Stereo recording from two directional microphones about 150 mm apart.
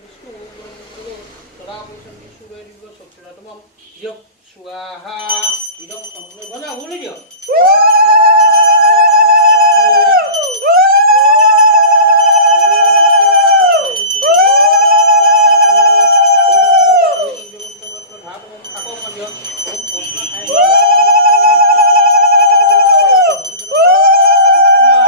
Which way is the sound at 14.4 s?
90° right.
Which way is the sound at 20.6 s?
80° right.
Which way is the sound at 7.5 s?
80° right.